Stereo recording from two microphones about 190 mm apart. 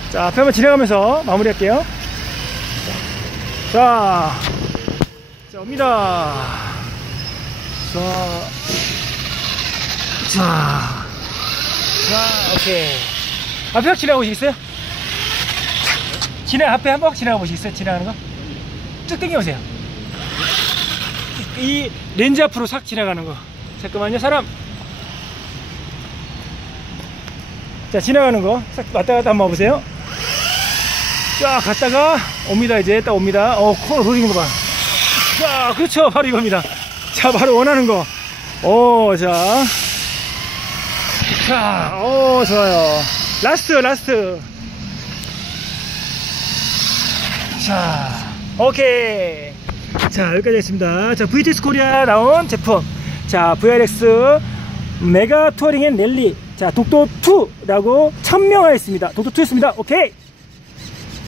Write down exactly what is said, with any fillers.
자, 앞에 한번 지나가면서 마무리할게요. 자, 자, 옵니다. 자, 자, 자, 오케이. 앞에 확 지나가 보시겠어요? 지나, 앞에 한번 확 지나가 보시겠어요? 지나가는 거? 쭉 당겨보세요. 이 렌즈 앞으로 싹 지나가는 거. 잠깐만요, 사람. 자, 지나가는 거 싹 왔다 갔다 한번 와보세요. 쫙 갔다가 옵니다. 이제 딱 옵니다. 어, 코너 돌리는 거 봐. 자, 그렇죠. 바로 이겁니다. 자, 바로 원하는 거. 오, 자. 자, 오, 좋아요. 라스트, 라스트. 자, 오케이. 자, 여기까지 했습니다. 자, 브이티엑스 코리아 나온 제품. 자, 브이알엑스 메가 투어링 앤 랠리. 자, 독도 투라고 천명화했습니다. 독도 투였습니다. 오케이.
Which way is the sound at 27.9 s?
10° right (ahead or behind).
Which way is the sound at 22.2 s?
Centre (ahead or behind).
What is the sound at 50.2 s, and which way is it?
Speech, 70° right (ahead or behind).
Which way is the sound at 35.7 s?
5° left (ahead or behind).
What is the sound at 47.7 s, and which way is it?
Speech, 5° right (ahead or behind).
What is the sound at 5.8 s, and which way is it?
Speech, centre (ahead or behind).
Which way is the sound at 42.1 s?
15° left (ahead or behind).